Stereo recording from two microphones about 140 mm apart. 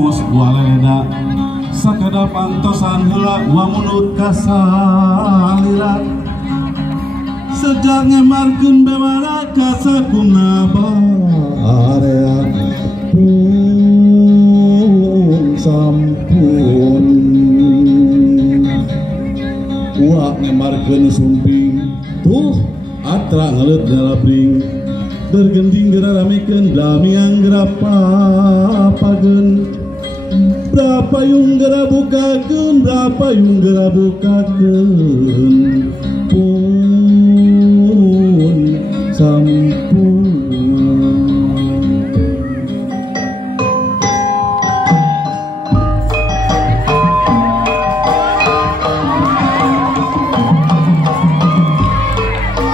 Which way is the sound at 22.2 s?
30° right (ahead or behind).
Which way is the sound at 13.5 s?
25° right (ahead or behind).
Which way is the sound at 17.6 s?
25° right (ahead or behind).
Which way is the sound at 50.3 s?
30° right (ahead or behind).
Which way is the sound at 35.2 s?
30° right (ahead or behind).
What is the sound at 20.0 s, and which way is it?
A man's voice, 30° right (ahead or behind).